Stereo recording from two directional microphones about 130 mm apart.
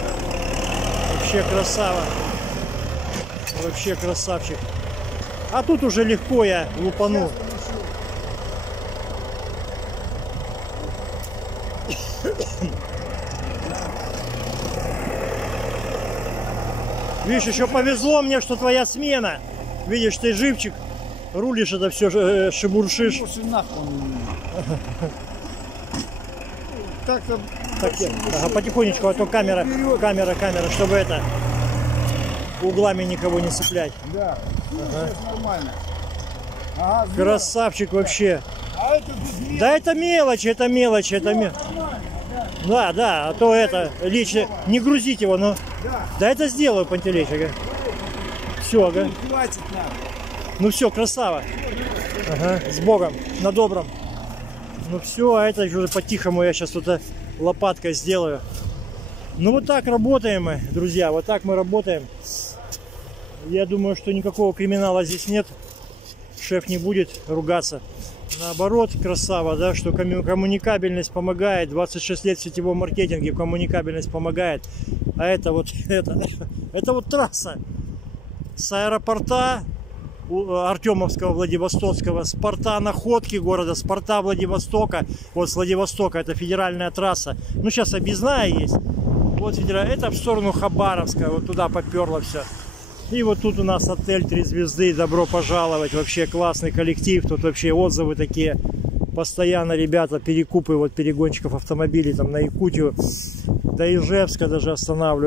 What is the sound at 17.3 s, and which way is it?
A man's voice, 5° left (ahead or behind).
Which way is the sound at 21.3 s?
5° left (ahead or behind).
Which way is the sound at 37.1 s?
Centre (ahead or behind).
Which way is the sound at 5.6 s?
5° left (ahead or behind).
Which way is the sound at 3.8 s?
5° right (ahead or behind).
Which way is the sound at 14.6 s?
25° left (ahead or behind).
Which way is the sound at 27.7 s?
25° left (ahead or behind).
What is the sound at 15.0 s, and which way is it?
Vehicle, 5° left (ahead or behind).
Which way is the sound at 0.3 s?
5° right (ahead or behind).